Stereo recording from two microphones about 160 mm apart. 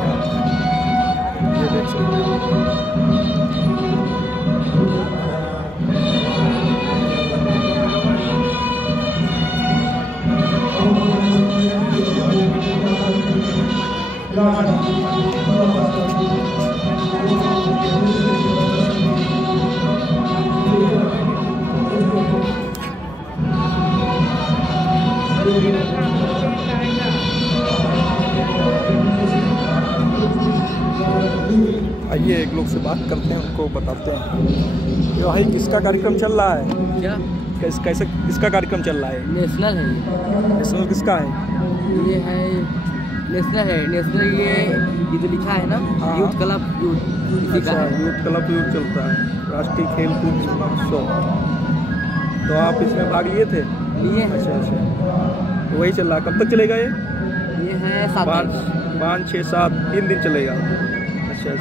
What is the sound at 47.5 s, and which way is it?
Speech, 20° left (ahead or behind).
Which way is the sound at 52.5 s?
15° left (ahead or behind).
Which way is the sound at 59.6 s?
10° left (ahead or behind).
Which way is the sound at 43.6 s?
20° left (ahead or behind).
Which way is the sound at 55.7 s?
15° left (ahead or behind).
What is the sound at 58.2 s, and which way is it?
Speech, 15° left (ahead or behind).